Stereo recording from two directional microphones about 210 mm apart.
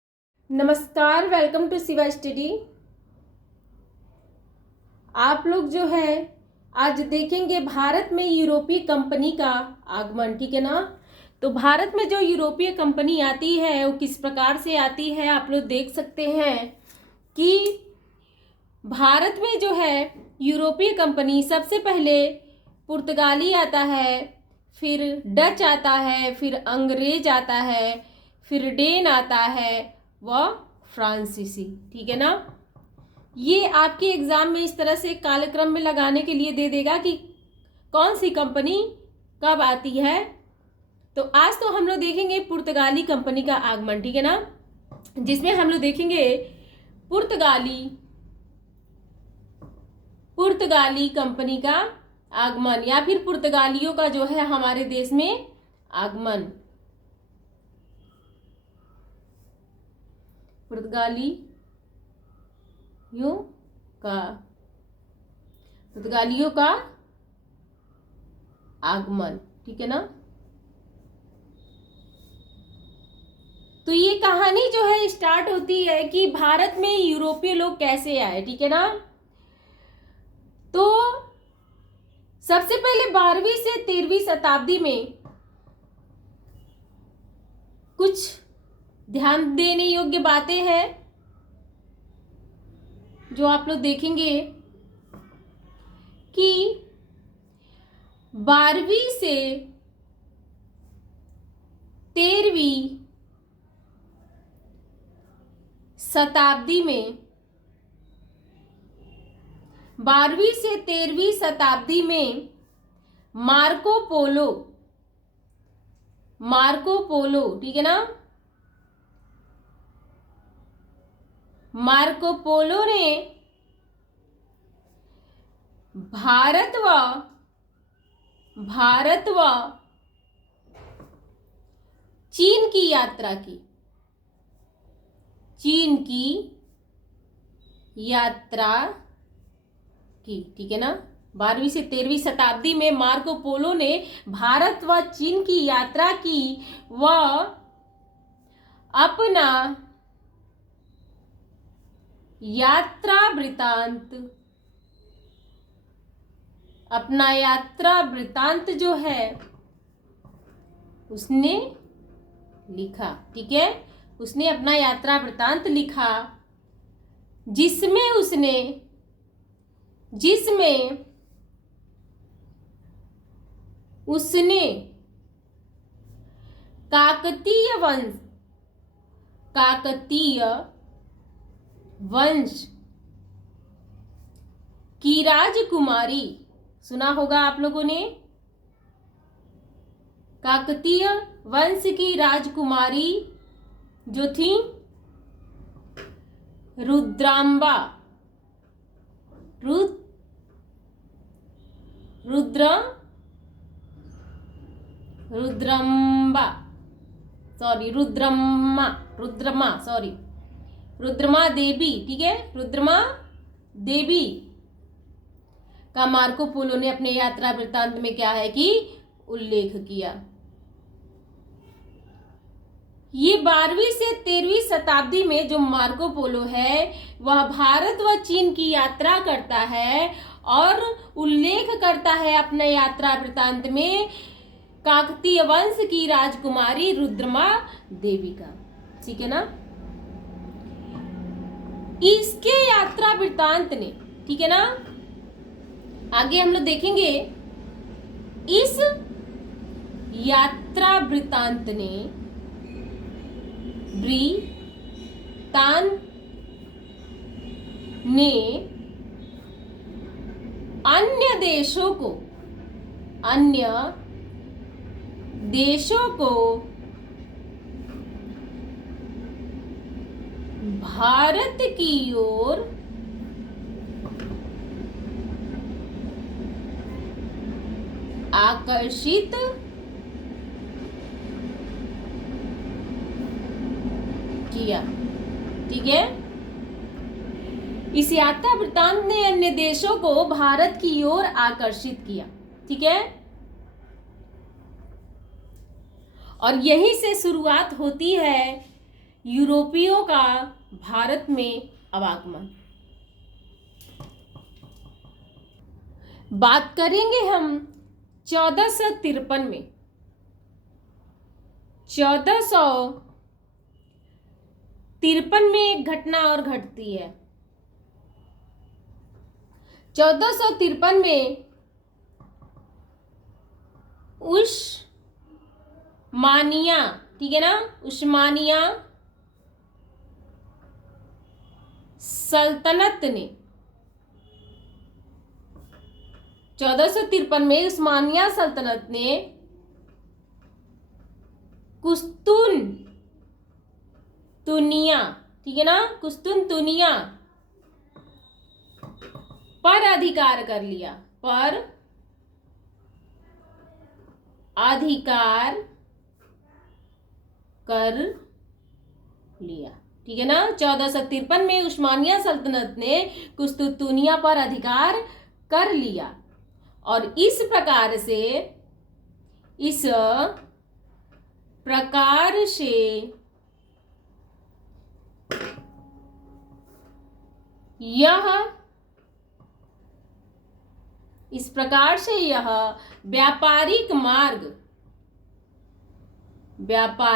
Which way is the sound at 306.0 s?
25° right (ahead or behind).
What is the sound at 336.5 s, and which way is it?
A woman's voice, 25° right (ahead or behind).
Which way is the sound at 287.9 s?
25° right (ahead or behind).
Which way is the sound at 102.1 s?
20° right (ahead or behind).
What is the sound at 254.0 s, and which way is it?
A woman's voice, 20° right (ahead or behind).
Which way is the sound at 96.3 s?
20° right (ahead or behind).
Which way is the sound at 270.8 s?
20° right (ahead or behind).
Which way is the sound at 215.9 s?
20° right (ahead or behind).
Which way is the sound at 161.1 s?
25° right (ahead or behind).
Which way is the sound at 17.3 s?
15° right (ahead or behind).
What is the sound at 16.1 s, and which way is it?
A woman's voice, centre (ahead or behind).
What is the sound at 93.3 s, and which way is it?
A woman's voice, 25° right (ahead or behind).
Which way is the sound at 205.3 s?
25° right (ahead or behind).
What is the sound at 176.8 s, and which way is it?
A woman's voice, 20° right (ahead or behind).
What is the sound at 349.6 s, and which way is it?
A woman's voice, 25° right (ahead or behind).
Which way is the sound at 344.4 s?
25° right (ahead or behind).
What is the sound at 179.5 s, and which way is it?
A woman's voice, 20° right (ahead or behind).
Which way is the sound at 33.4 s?
25° right (ahead or behind).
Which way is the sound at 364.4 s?
20° right (ahead or behind).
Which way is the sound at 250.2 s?
25° right (ahead or behind).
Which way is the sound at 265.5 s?
20° right (ahead or behind).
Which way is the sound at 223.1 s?
20° right (ahead or behind).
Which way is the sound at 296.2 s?
25° right (ahead or behind).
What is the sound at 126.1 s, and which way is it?
A woman's voice, 20° right (ahead or behind).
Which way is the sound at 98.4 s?
20° right (ahead or behind).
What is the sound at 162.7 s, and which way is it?
A woman's voice, 25° right (ahead or behind).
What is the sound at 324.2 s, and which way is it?
A woman's voice, 25° right (ahead or behind).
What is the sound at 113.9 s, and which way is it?
Speech, 20° right (ahead or behind).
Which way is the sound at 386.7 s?
25° right (ahead or behind).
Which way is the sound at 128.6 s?
20° right (ahead or behind).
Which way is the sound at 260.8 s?
25° right (ahead or behind).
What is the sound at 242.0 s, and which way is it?
A woman's voice, 25° right (ahead or behind).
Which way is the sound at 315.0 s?
30° right (ahead or behind).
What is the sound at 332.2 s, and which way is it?
A woman's voice, 25° right (ahead or behind).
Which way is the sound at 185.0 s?
20° right (ahead or behind).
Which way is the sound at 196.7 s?
25° right (ahead or behind).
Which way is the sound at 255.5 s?
25° right (ahead or behind).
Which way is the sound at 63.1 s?
20° right (ahead or behind).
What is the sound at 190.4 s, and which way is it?
A woman's voice, 20° right (ahead or behind).